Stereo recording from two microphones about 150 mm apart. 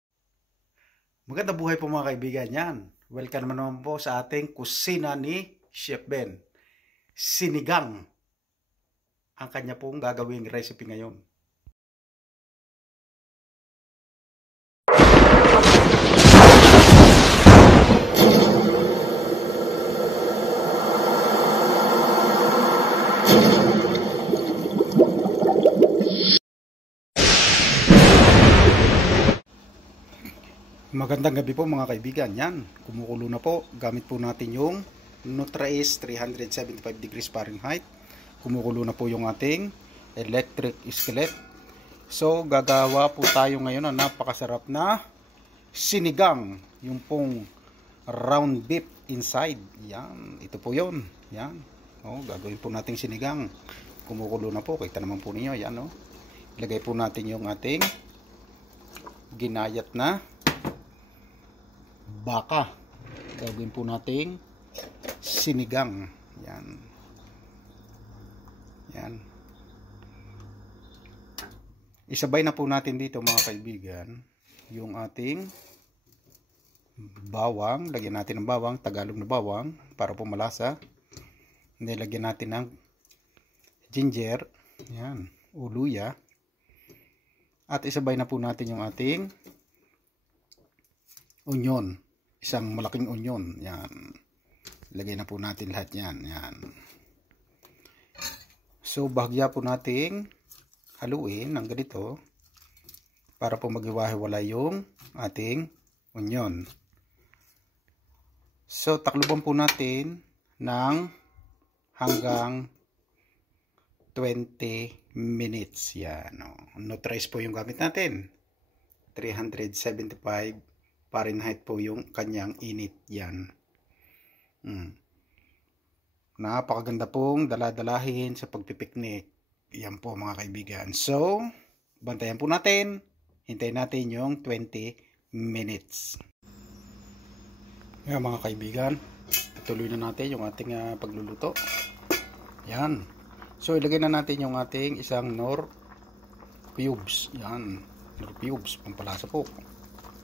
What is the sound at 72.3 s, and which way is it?
Speech, 10° left (ahead or behind).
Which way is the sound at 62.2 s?
45° left (ahead or behind).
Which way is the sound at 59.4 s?
Centre (ahead or behind).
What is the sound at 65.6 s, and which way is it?
Speech, 20° left (ahead or behind).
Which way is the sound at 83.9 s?
15° left (ahead or behind).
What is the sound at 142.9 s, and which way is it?
Speech, 20° left (ahead or behind).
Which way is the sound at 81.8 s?
15° left (ahead or behind).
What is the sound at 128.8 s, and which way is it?
Speech, 5° left (ahead or behind).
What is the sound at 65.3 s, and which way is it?
Speech, 40° left (ahead or behind).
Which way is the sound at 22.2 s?
20° right (ahead or behind).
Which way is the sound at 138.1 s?
Centre (ahead or behind).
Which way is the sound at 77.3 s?
20° left (ahead or behind).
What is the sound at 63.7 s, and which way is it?
Speech, 45° left (ahead or behind).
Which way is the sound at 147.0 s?
10° left (ahead or behind).